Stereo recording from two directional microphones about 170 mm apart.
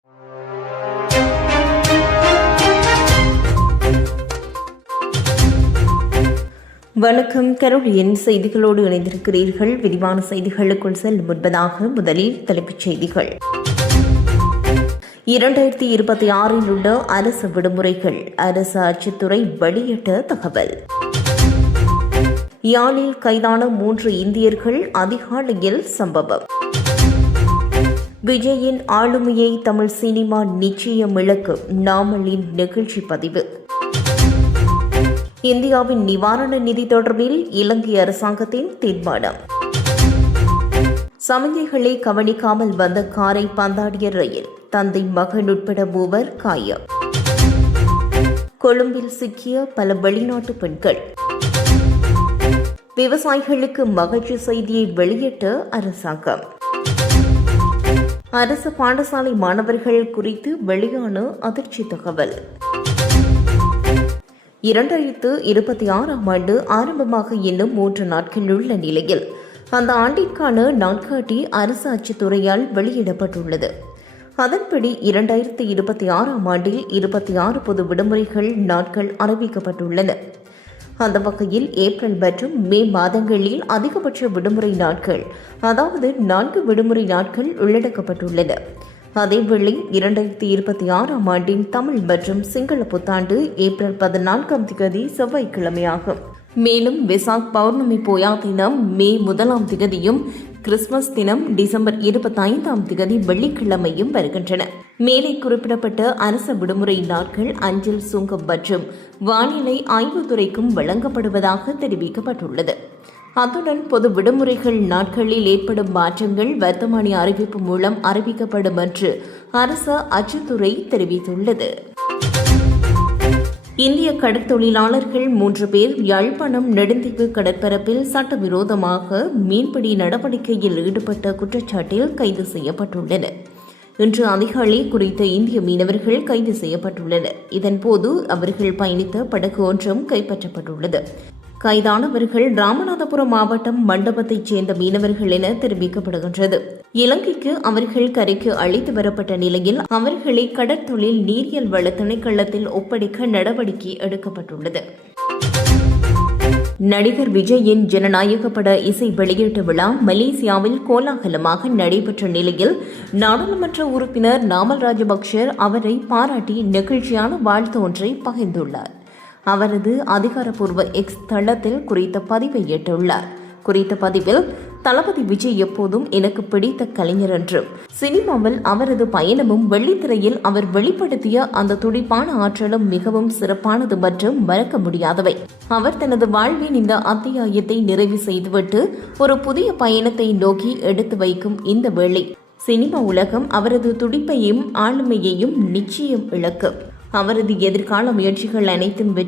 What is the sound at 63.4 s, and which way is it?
Music, centre (ahead or behind).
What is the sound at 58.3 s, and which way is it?
A woman's voice, 15° left (ahead or behind).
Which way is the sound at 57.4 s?
Centre (ahead or behind).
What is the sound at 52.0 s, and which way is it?
Music, centre (ahead or behind).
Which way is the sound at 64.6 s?
20° left (ahead or behind).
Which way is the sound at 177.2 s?
15° left (ahead or behind).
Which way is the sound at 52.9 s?
20° left (ahead or behind).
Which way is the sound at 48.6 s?
20° left (ahead or behind).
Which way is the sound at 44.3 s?
20° left (ahead or behind).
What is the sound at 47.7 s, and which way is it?
Music, centre (ahead or behind).